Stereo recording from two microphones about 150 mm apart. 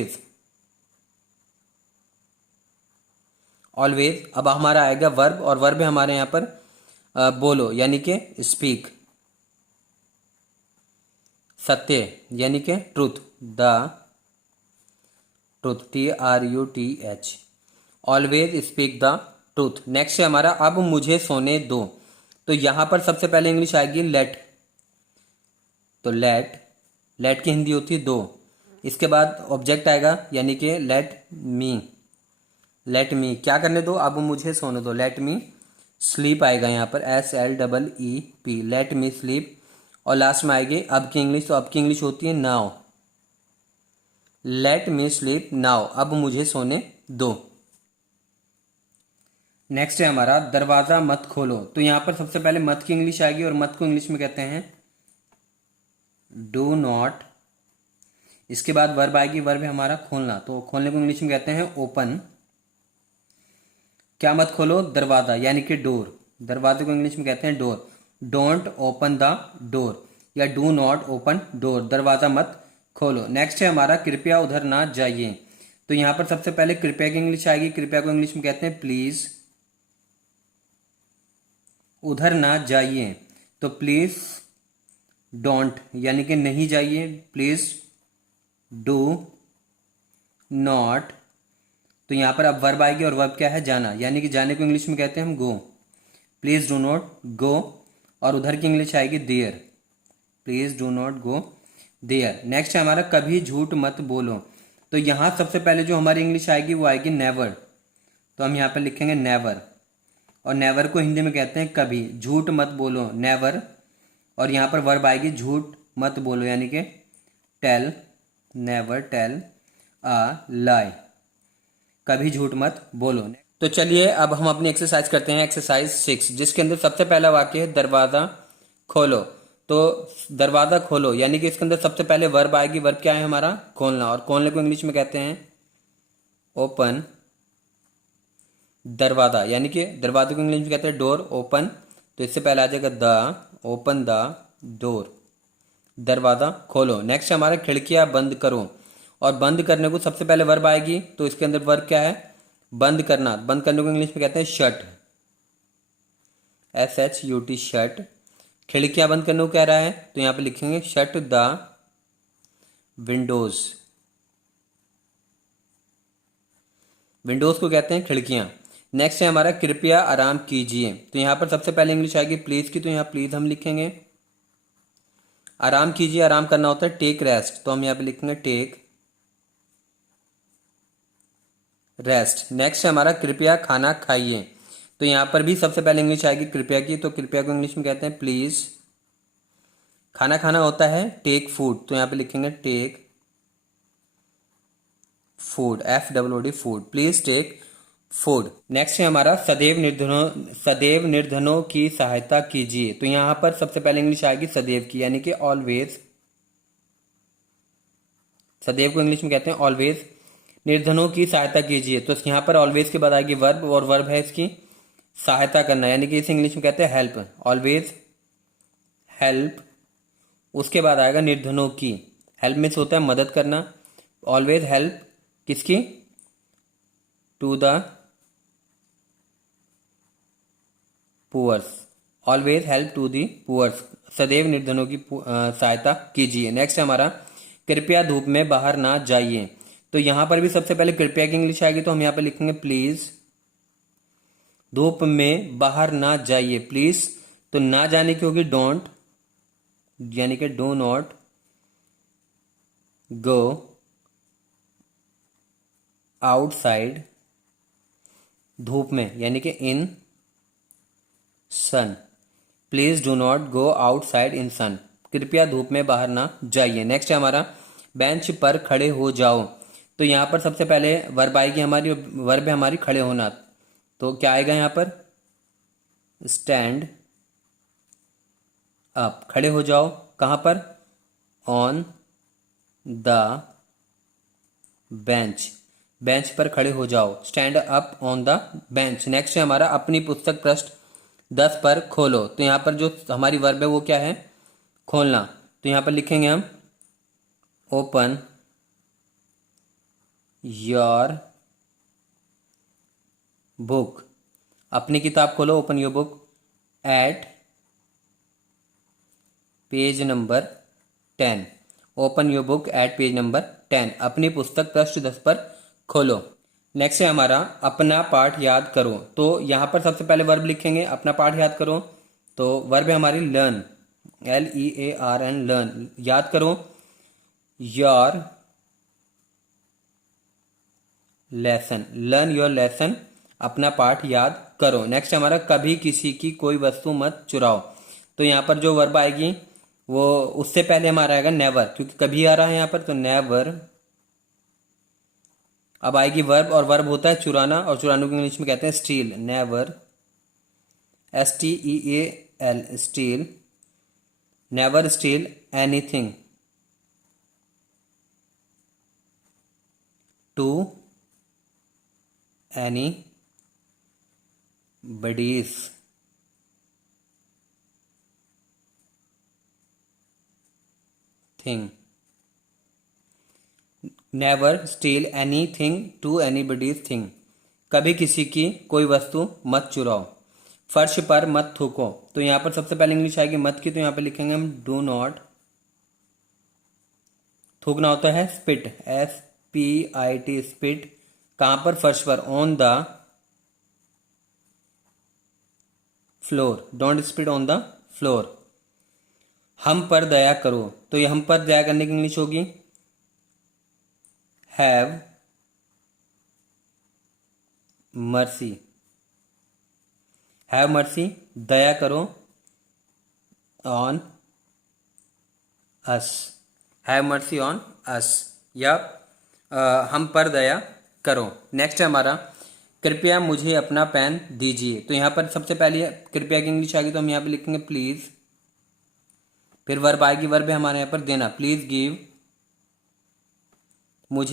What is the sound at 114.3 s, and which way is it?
A man's voice, 90° right.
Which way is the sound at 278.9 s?
50° right (ahead or behind).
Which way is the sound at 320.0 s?
55° right (ahead or behind).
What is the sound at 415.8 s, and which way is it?
Speech, 45° right (ahead or behind).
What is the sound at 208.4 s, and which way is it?
A man's voice, 60° right (ahead or behind).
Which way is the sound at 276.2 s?
50° right (ahead or behind).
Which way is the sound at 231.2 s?
55° right (ahead or behind).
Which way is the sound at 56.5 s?
90° right.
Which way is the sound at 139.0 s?
45° right (ahead or behind).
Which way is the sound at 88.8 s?
90° right.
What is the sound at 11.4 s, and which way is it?
Speech, 40° right (ahead or behind).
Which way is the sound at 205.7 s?
60° right (ahead or behind).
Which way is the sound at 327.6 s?
55° right (ahead or behind).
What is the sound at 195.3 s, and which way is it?
A man's voice, 35° right (ahead or behind).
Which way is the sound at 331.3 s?
50° right (ahead or behind).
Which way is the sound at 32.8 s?
40° right (ahead or behind).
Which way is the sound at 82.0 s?
90° right.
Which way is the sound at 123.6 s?
35° right (ahead or behind).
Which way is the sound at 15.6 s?
40° right (ahead or behind).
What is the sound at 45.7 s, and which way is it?
A man's voice, 35° right (ahead or behind).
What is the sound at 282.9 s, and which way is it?
Speech, 50° right (ahead or behind).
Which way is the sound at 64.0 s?
80° right.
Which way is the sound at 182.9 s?
35° right (ahead or behind).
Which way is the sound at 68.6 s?
90° right.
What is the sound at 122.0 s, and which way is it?
A man's voice, 85° right.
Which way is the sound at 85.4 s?
90° right.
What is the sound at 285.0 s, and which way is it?
Speech, 45° right (ahead or behind).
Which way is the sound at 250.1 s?
55° right (ahead or behind).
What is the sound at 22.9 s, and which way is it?
Speech, 40° right (ahead or behind).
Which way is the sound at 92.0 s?
90° right.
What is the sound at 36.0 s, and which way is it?
Speech, 40° right (ahead or behind).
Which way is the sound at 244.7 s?
55° right (ahead or behind).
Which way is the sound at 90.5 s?
90° right.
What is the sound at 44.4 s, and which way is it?
Speech, 35° right (ahead or behind).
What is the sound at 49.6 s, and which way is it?
A man's voice, 70° right (ahead or behind).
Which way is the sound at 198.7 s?
50° right (ahead or behind).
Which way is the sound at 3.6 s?
45° right (ahead or behind).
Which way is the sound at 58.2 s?
90° right.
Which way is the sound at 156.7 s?
45° right (ahead or behind).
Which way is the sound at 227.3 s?
55° right (ahead or behind).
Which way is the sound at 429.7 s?
40° right (ahead or behind).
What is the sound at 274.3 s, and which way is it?
Speech, 50° right (ahead or behind).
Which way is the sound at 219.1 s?
55° right (ahead or behind).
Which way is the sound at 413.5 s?
50° right (ahead or behind).